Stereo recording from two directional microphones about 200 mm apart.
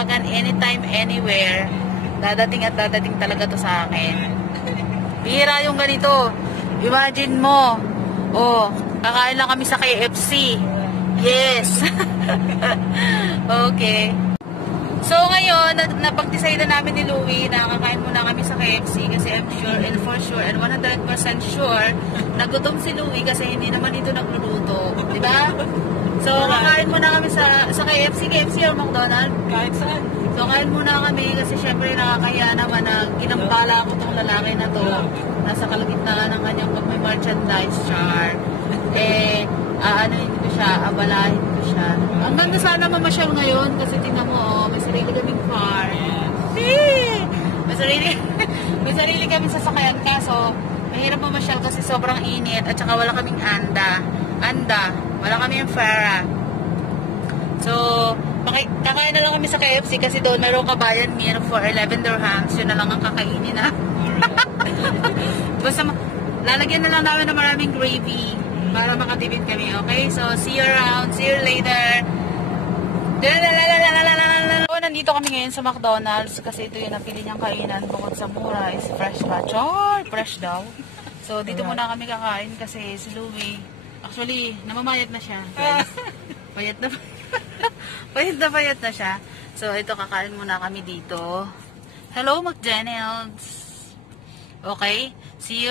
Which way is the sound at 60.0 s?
40° right (ahead or behind).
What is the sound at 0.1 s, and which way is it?
Speech, centre (ahead or behind).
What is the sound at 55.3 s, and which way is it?
Speech, centre (ahead or behind).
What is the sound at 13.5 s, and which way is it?
Speech, centre (ahead or behind).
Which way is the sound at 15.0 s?
Centre (ahead or behind).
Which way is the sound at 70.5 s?
Centre (ahead or behind).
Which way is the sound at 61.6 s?
5° right (ahead or behind).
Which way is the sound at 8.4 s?
10° left (ahead or behind).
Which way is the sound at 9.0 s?
Centre (ahead or behind).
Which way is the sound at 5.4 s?
Centre (ahead or behind).